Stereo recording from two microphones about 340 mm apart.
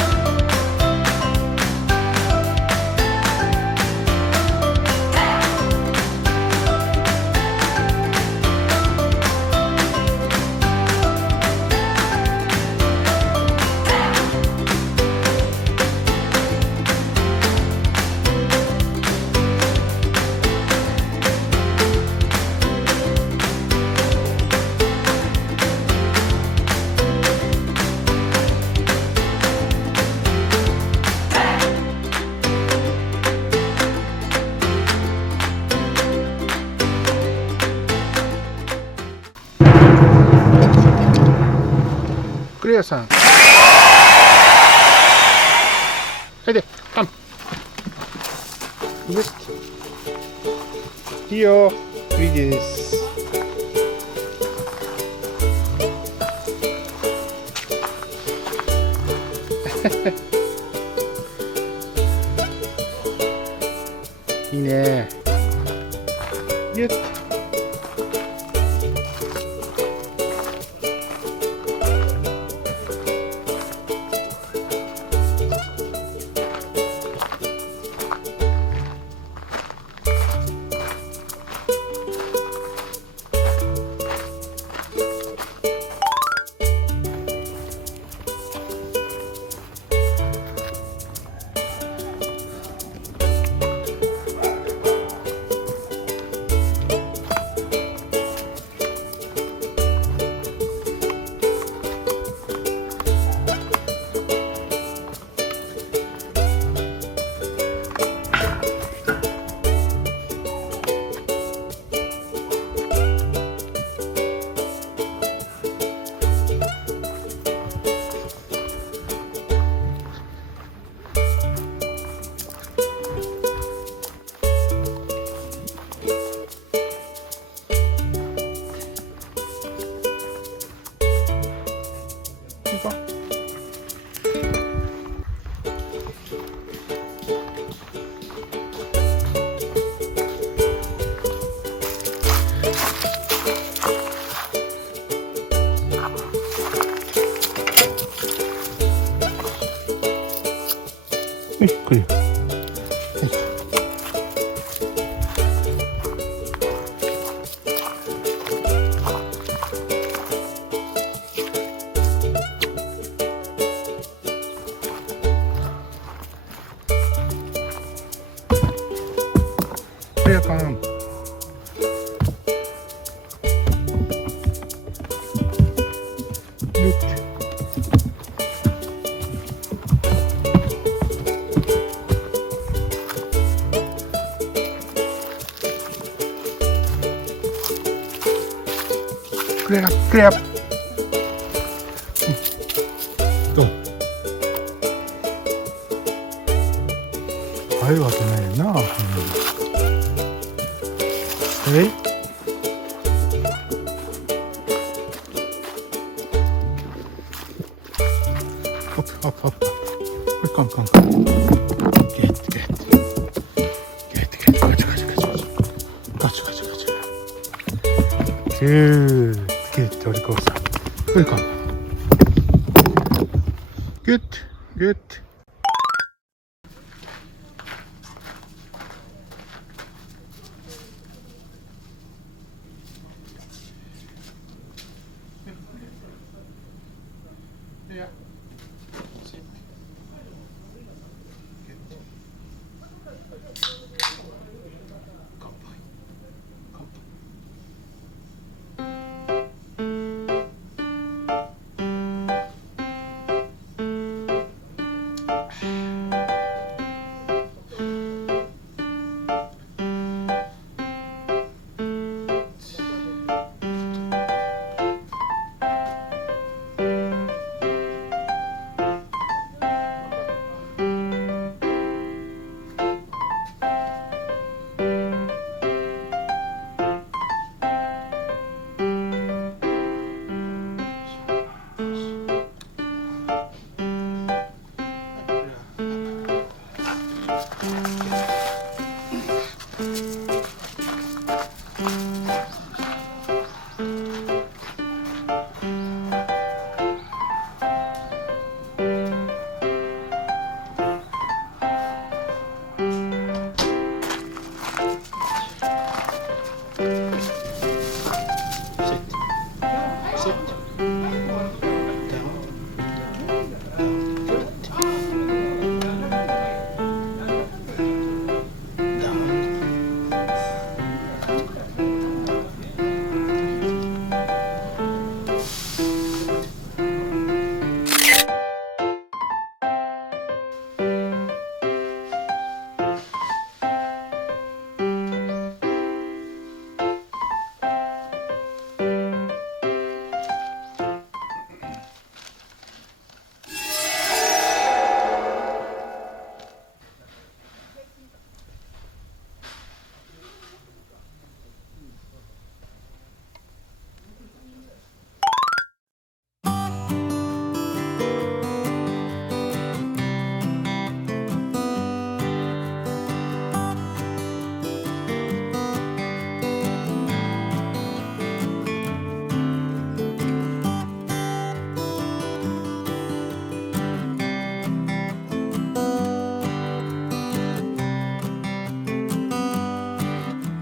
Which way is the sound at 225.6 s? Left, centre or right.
Centre.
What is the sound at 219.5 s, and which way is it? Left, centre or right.
Music, centre.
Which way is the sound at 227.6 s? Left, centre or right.
Centre.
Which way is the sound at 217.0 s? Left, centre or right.
Centre.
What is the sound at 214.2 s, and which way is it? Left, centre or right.
Music, right.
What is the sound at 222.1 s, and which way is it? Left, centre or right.
Keys jangling, centre.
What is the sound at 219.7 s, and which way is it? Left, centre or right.
Music, centre.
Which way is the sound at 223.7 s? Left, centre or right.
Centre.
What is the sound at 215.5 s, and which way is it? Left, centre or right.
Music, centre.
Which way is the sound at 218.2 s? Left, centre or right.
Centre.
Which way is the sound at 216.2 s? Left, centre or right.
Centre.